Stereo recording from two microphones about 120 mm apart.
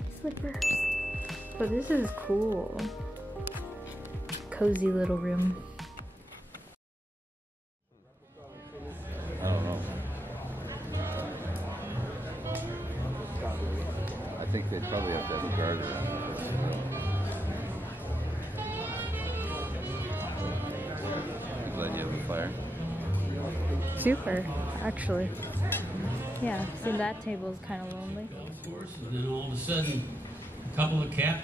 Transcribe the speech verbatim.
slippers. But this is cool. Cozy little room. I don't know. I think they'd probably have to have a guard around it. You glad you have a fire? Super, actually. Yeah, so that table is kind of lonely. And then all of a sudden, a couple of captains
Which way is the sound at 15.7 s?
15° right (ahead or behind).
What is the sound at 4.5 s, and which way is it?
Speech, 10° right (ahead or behind).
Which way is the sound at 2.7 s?
Centre (ahead or behind).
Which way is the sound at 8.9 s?
15° right (ahead or behind).